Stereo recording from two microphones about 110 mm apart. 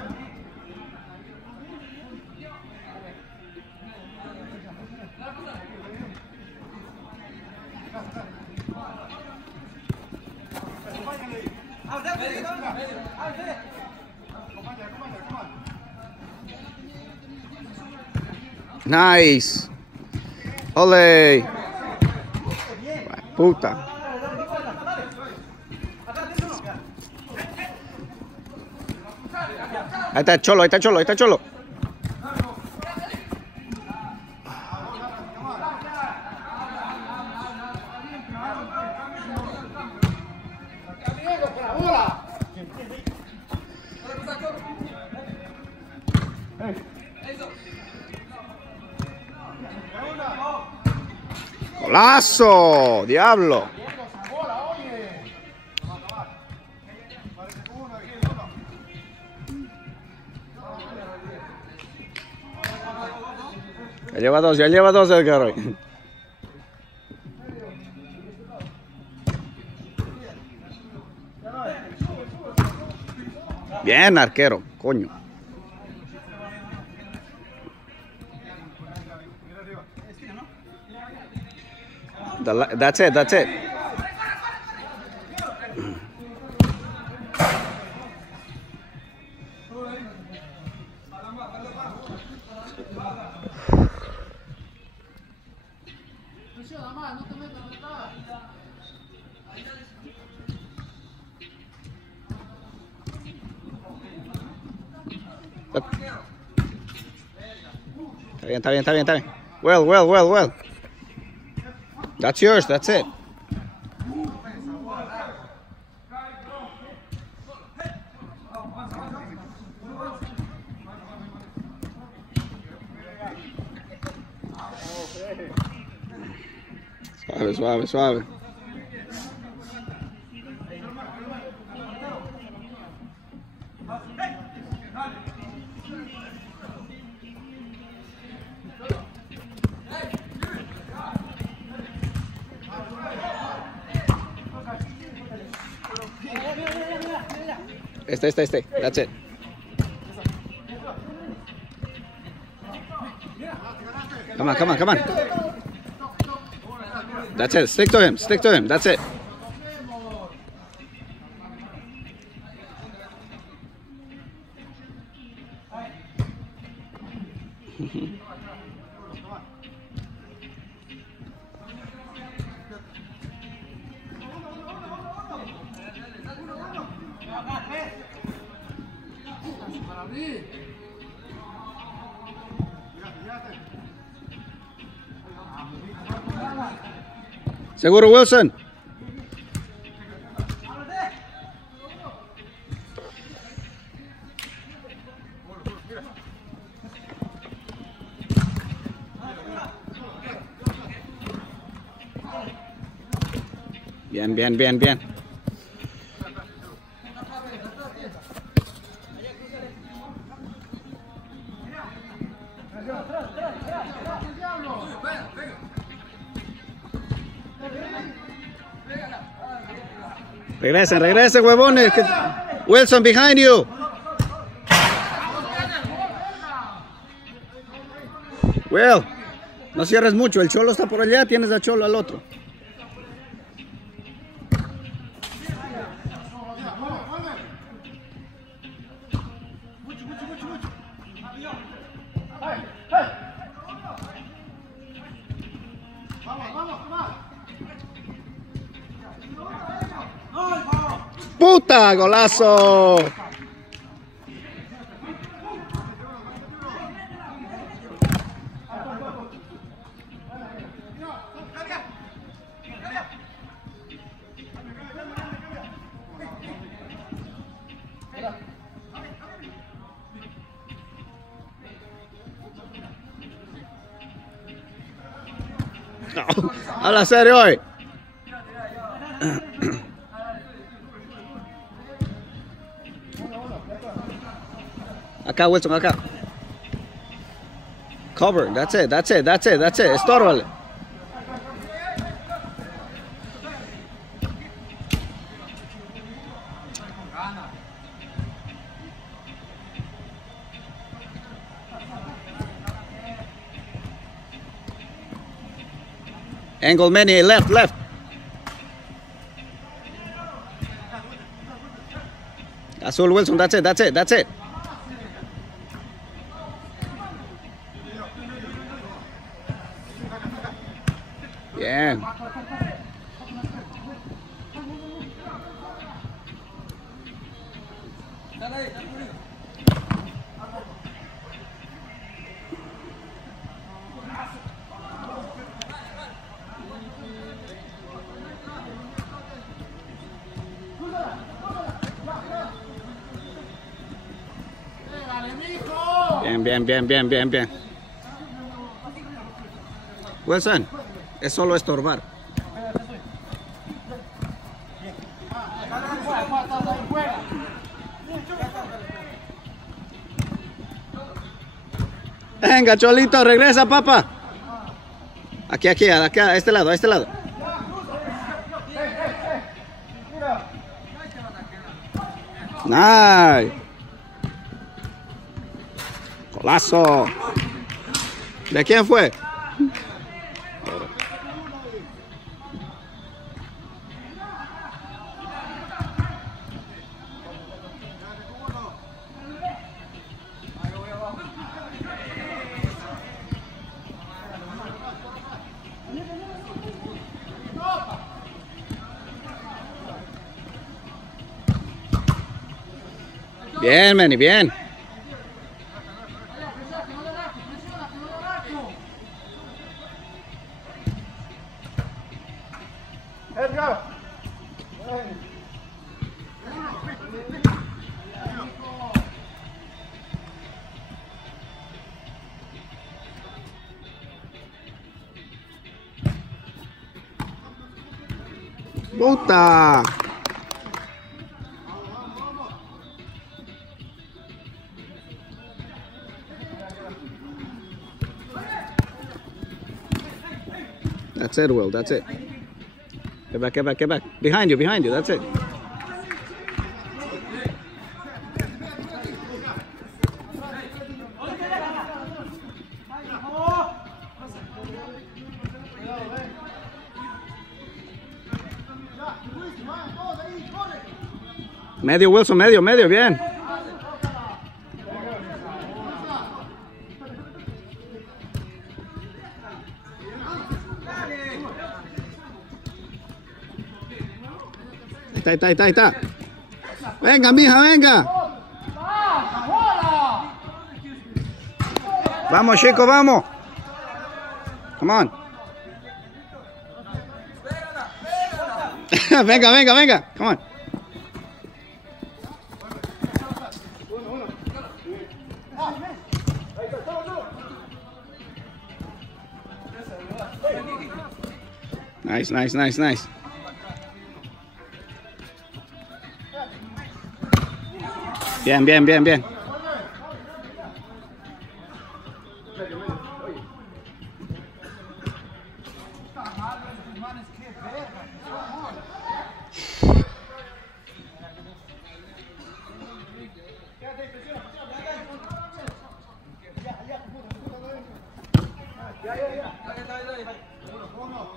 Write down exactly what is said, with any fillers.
Nice. Ole. Puta. Ahí está el Cholo, ahí está el Cholo, ahí está el Cholo. ¡Golazo! ¡Diablo! Ya lleva dos, ya lleva dos el Edgar hoy. Bien, arquero, coño. That's it, that's it. Está bien, está bien, está bien, está bien. Well, well, well, well. That's yours, that's it. Suave, suave, suave. Este, este, este. That's it. Come on, come on, come on. That's it. Stick to him. Stick to him. That's it. Seguro, Wilson. Bien, bien, bien, bien. Regresen, regresen, huevones. Wilson, behind you. Will, no cierres mucho. El Cholo está por allá. Tienes al Cholo al otro. ¡Puta! ¡Golazo! alla serie oi. Acá, Wilson, acá. Cover, that's it, that's it, that's it, that's it. Estórbale. Angle many, left, left. Azul, Wilson, that's it, that's it, that's it. Bien. Bien, bien, bien, bien, bien, bien. Wilson, es solo estorbar. Venga, Cholito, regresa, papá. Aquí, aquí, aquí, a este lado, a este lado. Nice. Golazo. ¿De quién fue? Bien, Manny, bien. Puta. That's it, Will. That's it. Get back, get back, get back. Behind you, behind you. That's it. Medio, Wilson, medio, medio, bien. Ahí está, ahí está, ahí está. Venga, mija, venga. Vamos, chicos, vamos. Come on. Venga, venga, venga. Come on. Nice, nice, nice, nice. Bien, bien, bien, bien.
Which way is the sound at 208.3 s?
10° right (ahead or behind).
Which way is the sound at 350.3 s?
10° right (ahead or behind).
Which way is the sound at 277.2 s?
10° left (ahead or behind).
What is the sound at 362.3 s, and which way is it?
Speech, 15° left (ahead or behind).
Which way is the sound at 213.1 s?
20° right (ahead or behind).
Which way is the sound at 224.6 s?
5° right (ahead or behind).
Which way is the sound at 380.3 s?
90° right.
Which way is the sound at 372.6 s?
25° left (ahead or behind).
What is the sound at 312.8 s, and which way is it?
Speech, centre (ahead or behind).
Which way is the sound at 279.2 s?
20° left (ahead or behind).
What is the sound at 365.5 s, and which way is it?
Speech, centre (ahead or behind).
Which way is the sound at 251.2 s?
10° left (ahead or behind).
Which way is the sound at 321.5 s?
10° left (ahead or behind).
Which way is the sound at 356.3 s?
Centre (ahead or behind).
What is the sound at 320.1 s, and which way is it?
Basketball bounce, 10° right (ahead or behind).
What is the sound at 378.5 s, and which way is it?
Speech, centre (ahead or behind).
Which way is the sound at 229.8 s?
10° right (ahead or behind).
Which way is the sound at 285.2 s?
5° left (ahead or behind).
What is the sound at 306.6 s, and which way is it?
A man's voice, 5° right (ahead or behind).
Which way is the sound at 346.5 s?
10° left (ahead or behind).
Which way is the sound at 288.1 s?
Centre (ahead or behind).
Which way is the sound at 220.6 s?
25° left (ahead or behind).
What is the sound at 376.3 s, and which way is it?
Music, 20° left (ahead or behind).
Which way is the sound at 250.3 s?
60° right (ahead or behind).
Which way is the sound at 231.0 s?
15° right (ahead or behind).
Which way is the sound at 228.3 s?
5° left (ahead or behind).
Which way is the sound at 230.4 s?
25° right (ahead or behind).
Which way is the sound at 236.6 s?
40° right (ahead or behind).